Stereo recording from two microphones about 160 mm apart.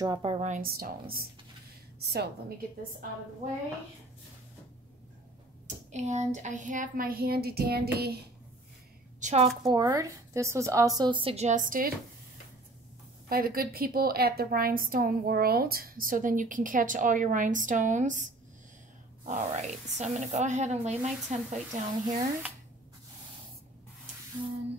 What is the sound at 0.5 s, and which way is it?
A woman's voice, 65° right (ahead or behind).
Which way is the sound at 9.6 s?
25° right (ahead or behind).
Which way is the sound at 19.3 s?
45° right (ahead or behind).